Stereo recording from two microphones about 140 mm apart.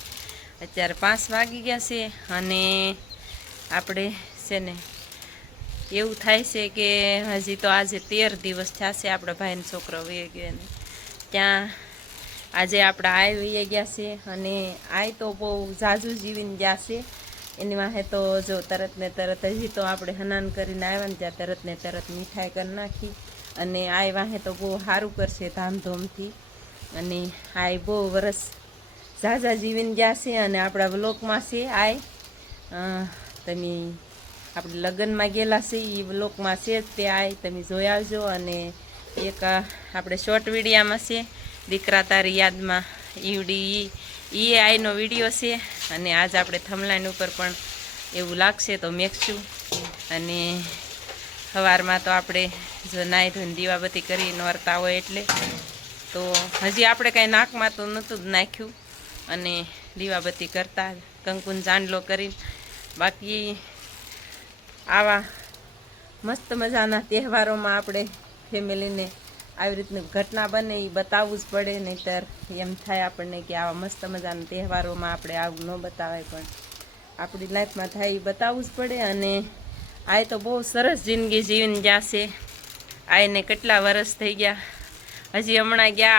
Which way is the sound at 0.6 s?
Centre (ahead or behind).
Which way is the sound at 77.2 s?
20° right (ahead or behind).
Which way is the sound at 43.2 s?
5° right (ahead or behind).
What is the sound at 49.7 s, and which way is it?
Frying, 5° right (ahead or behind).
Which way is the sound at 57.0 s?
5° right (ahead or behind).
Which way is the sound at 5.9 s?
10° right (ahead or behind).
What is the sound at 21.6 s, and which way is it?
Speech, 15° right (ahead or behind).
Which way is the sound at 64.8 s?
10° right (ahead or behind).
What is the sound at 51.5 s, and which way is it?
Speech, 5° right (ahead or behind).